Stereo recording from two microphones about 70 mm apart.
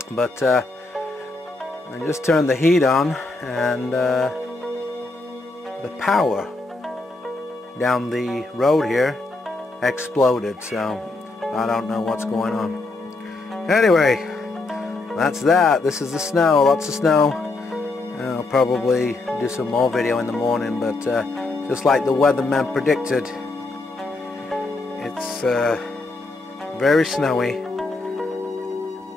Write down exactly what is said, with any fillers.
But uh, I just turned the heat on, and uh, the power down the road here exploded, so I don't know what's going on. Anyway, that's that. This is the snow, lots of snow. I'll probably do some more video in the morning, but uh, just like the weatherman predicted, it's uh, very snowy.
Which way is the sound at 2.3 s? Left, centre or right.
Centre.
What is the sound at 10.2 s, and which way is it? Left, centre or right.
Mantra, centre.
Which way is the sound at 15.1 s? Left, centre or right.
Centre.